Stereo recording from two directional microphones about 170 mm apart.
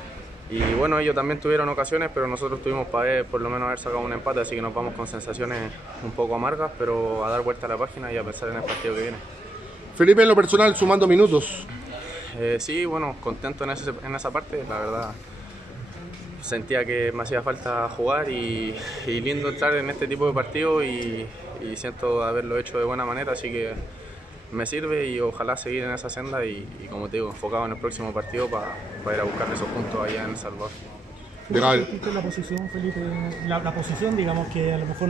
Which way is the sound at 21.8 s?
5° right (ahead or behind).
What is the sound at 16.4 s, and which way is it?
Speech, 5° right (ahead or behind).